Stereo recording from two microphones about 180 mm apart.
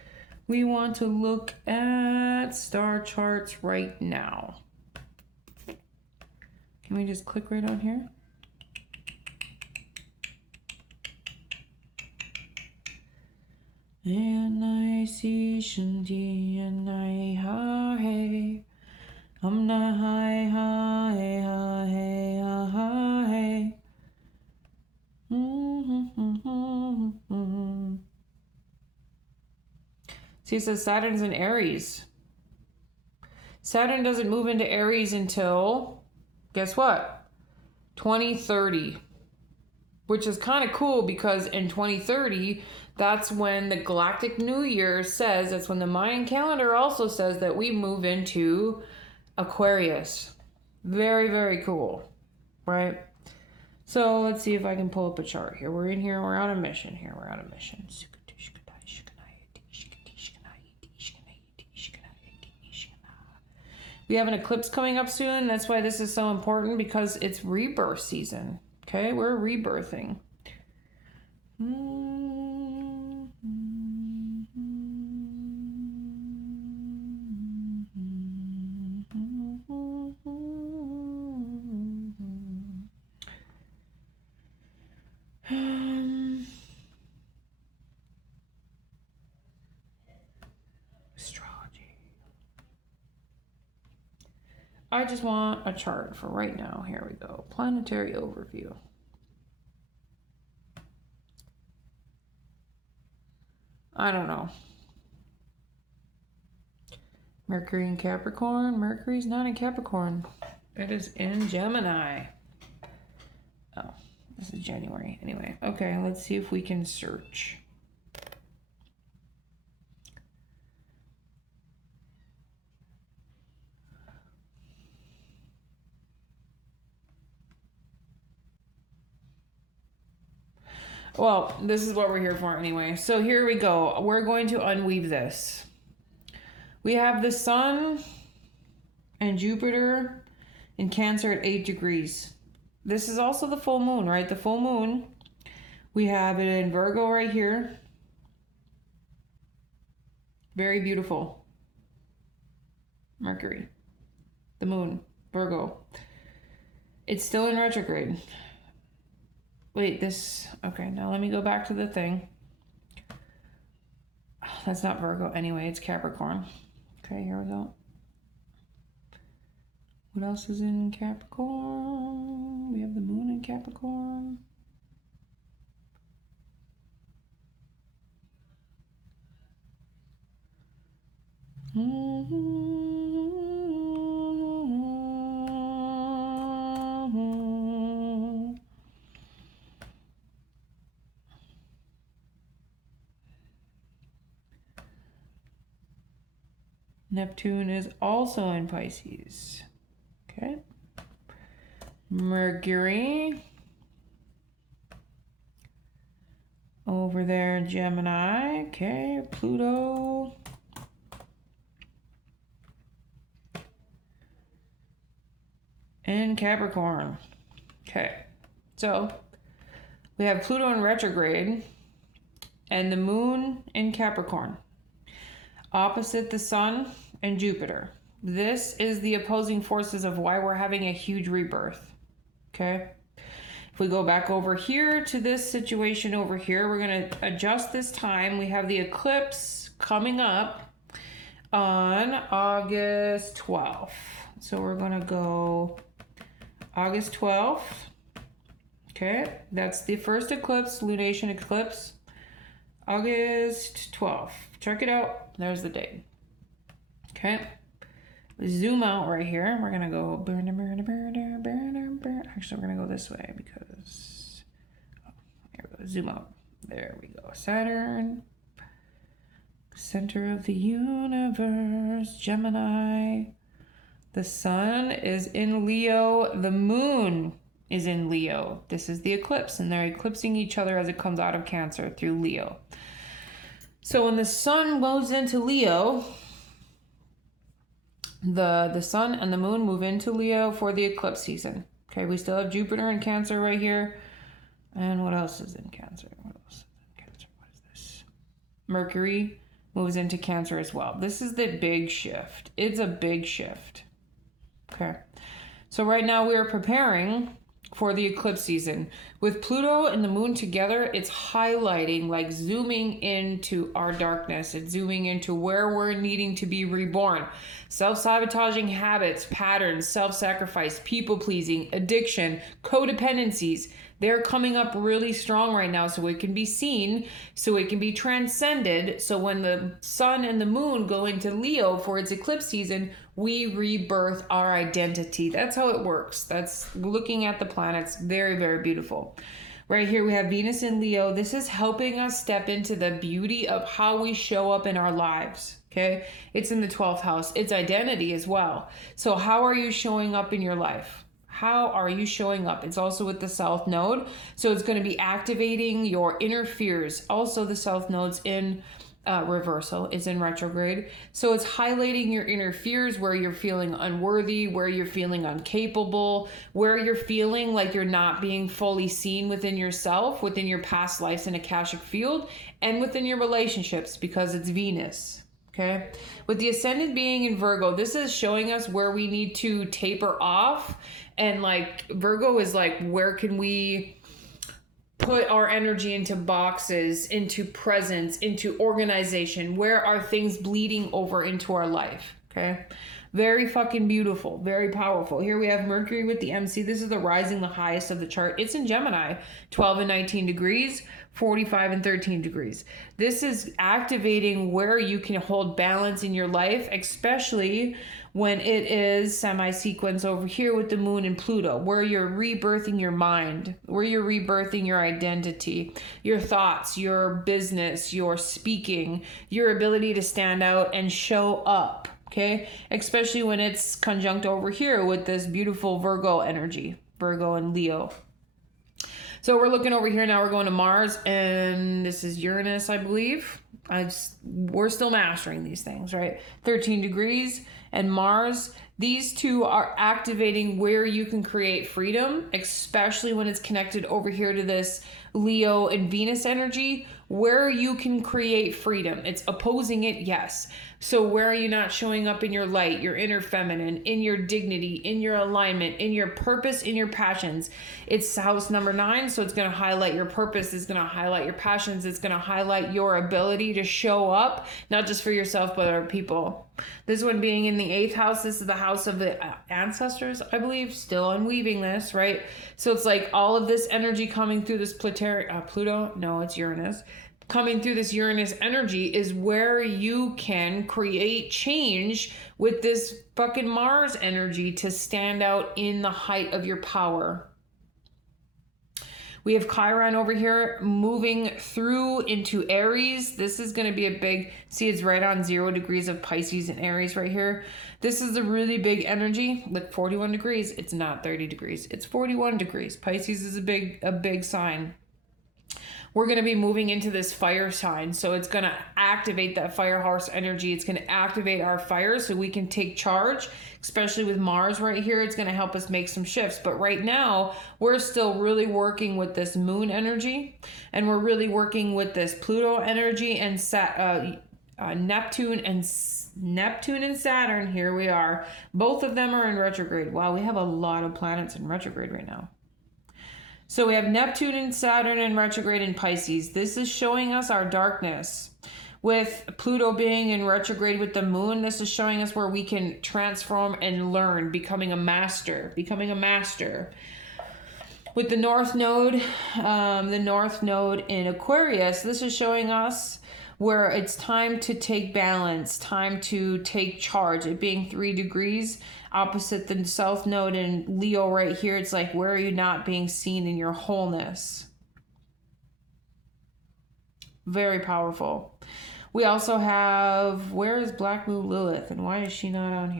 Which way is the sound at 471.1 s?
45° right (ahead or behind).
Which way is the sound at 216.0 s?
40° right (ahead or behind).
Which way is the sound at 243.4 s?
40° right (ahead or behind).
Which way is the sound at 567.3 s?
30° right (ahead or behind).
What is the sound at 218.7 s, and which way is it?
Speech, 35° right (ahead or behind).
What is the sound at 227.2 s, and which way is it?
Speech, 35° right (ahead or behind).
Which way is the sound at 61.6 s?
35° right (ahead or behind).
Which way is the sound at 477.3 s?
40° right (ahead or behind).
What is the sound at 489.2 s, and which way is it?
Speech, 35° right (ahead or behind).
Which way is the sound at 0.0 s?
45° right (ahead or behind).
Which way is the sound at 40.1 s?
25° right (ahead or behind).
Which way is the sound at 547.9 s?
40° right (ahead or behind).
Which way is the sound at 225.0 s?
35° right (ahead or behind).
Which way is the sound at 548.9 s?
30° right (ahead or behind).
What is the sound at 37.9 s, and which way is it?
Speech, 25° right (ahead or behind).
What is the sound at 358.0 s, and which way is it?
Speech, 35° right (ahead or behind).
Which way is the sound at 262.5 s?
50° right (ahead or behind).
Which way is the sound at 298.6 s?
40° right (ahead or behind).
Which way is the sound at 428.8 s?
40° right (ahead or behind).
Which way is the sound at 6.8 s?
40° right (ahead or behind).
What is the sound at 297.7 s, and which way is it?
Whispering, 40° right (ahead or behind).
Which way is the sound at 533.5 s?
35° right (ahead or behind).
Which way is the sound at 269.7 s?
40° right (ahead or behind).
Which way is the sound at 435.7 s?
30° right (ahead or behind).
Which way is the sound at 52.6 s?
25° right (ahead or behind).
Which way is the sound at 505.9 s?
35° right (ahead or behind).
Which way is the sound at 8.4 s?
40° right (ahead or behind).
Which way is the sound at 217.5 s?
45° right (ahead or behind).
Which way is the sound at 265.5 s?
45° right (ahead or behind).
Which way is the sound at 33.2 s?
35° right (ahead or behind).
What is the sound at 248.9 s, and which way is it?
Speech, 40° right (ahead or behind).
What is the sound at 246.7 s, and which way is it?
Speech, 40° right (ahead or behind).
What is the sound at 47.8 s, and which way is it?
Speech, 25° right (ahead or behind).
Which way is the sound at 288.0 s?
25° right (ahead or behind).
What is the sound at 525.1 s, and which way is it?
Speech, 40° right (ahead or behind).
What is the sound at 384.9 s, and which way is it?
Speech, 45° right (ahead or behind).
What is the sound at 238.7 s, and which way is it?
Speech, 40° right (ahead or behind).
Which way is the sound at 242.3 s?
20° right (ahead or behind).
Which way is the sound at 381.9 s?
50° right (ahead or behind).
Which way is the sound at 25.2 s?
35° right (ahead or behind).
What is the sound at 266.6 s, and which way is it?
Speech, 40° right (ahead or behind).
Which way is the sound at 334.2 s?
30° right (ahead or behind).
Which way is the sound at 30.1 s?
30° right (ahead or behind).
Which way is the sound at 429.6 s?
40° right (ahead or behind).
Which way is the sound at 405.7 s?
35° right (ahead or behind).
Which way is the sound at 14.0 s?
35° right (ahead or behind).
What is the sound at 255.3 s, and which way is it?
Speech, 30° right (ahead or behind).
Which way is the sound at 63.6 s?
30° right (ahead or behind).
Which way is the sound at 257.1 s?
40° right (ahead or behind).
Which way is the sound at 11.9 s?
35° right (ahead or behind).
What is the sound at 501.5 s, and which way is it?
Speech, 45° right (ahead or behind).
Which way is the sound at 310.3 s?
35° right (ahead or behind).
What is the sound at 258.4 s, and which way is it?
Speech, 40° right (ahead or behind).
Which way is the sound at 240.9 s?
45° right (ahead or behind).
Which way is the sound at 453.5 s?
40° right (ahead or behind).